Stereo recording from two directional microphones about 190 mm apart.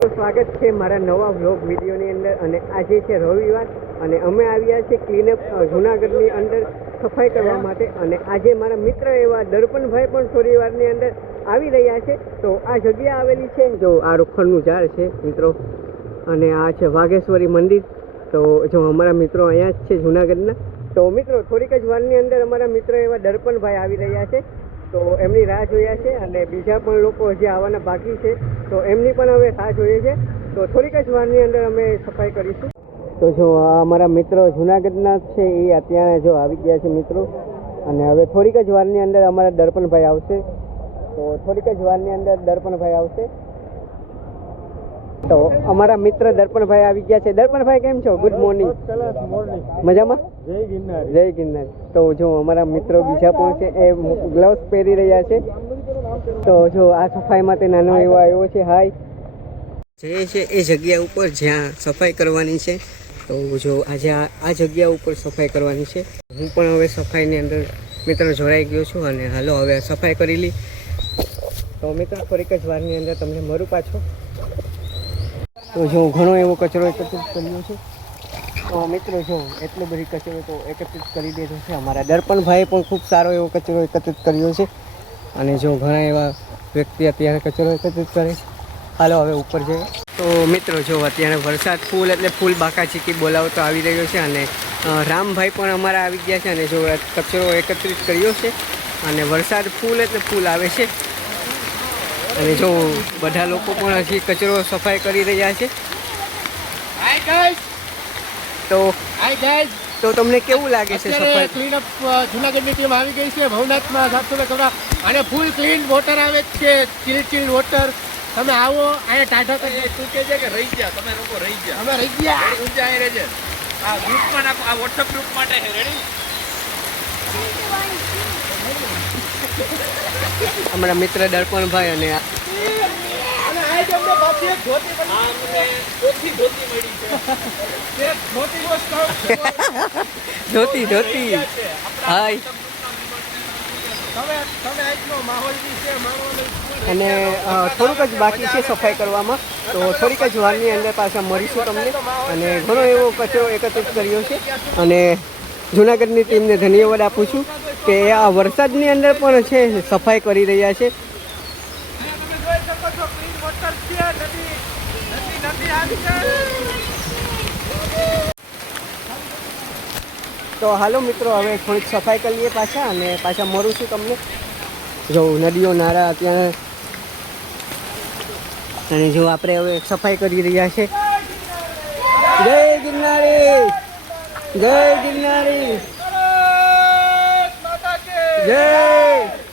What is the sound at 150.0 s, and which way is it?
Speech, 10° right (ahead or behind).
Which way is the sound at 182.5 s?
25° right (ahead or behind).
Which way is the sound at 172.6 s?
15° right (ahead or behind).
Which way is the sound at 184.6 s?
25° right (ahead or behind).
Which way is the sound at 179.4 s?
25° right (ahead or behind).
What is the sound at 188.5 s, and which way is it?
Speech, 15° right (ahead or behind).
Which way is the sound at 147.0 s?
15° right (ahead or behind).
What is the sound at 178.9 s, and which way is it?
Speech, 40° right (ahead or behind).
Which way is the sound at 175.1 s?
20° right (ahead or behind).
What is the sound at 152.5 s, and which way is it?
Speech, 5° right (ahead or behind).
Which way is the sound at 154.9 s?
Centre (ahead or behind).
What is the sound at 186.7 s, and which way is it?
Shofar, 40° right (ahead or behind).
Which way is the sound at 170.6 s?
15° right (ahead or behind).